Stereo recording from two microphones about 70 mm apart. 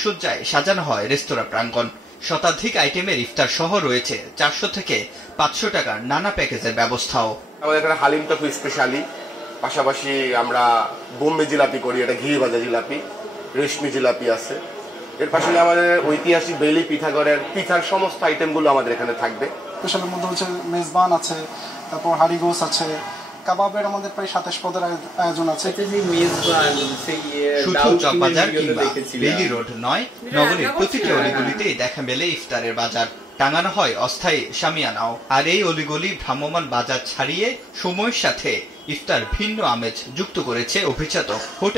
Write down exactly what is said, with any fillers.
সজ্জায় সাজানো হয় রেস্তোরাঁ প্রাঙ্গণ। শতাধিক আইটেমের ইফতার সহ রয়েছে চারশো থেকে পাঁচশো টাকার নানা প্যাকেজের ব্যবস্থাও। আমাদের এখানে হালিমটা খুব স্পেশালি, পাশাপাশি আমরা বোম্বে জিলাপি করি, এটা ঘি ভাজা জিলাপি, রেশমি জিলাপি আছে। এর পাশাপাশি আমাদের ঐতিহাসিক বেলি পিঠাগড়ের পিঠার সমস্ত আইটেমগুলো আমাদের এখানে থাকবে। স্পেশালের মধ্যে হচ্ছে মেজবান আছে, তারপর হাড়িগোস আছে, কাবাবের আমাদের প্রায় সাতাশ পদের আয়োজন আছে। শুধু চকবাজার কিংবা বেলি রোড নয়, নগরীর প্রতিটি অলিগলিতেই দেখা মেলে ইফতারের বাজার। টাঙানো হয় অস্থায়ী শামিয়ানাও। আর এই অলিগলি ভ্রাম্যমান বাজার ছাড়িয়ে সময়ের সাথে ইফতার ভিন্ন আমেজ যুক্ত করেছে অভিজাত হোটেল।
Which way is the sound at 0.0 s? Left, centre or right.
Centre.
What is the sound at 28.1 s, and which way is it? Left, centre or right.
A man's voice, centre.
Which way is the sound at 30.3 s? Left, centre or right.
Right.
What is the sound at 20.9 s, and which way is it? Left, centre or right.
A man's voice, centre.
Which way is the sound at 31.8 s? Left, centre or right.
Centre.